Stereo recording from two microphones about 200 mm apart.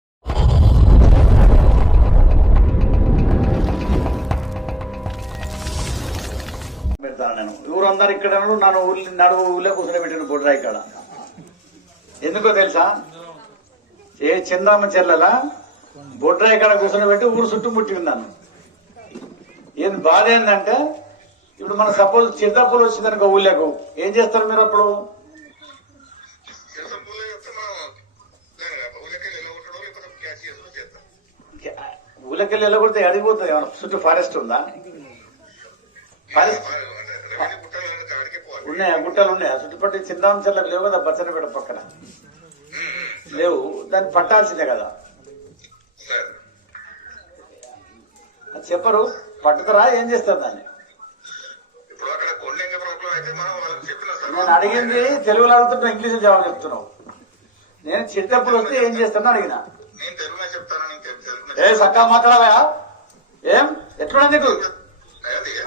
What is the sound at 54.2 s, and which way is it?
A man's voice, 40° left (ahead or behind).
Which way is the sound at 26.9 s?
40° left (ahead or behind).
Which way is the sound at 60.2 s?
40° left (ahead or behind).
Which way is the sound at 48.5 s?
35° left (ahead or behind).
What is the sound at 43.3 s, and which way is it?
A man's voice, 40° left (ahead or behind).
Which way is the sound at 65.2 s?
40° left (ahead or behind).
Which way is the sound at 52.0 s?
40° left (ahead or behind).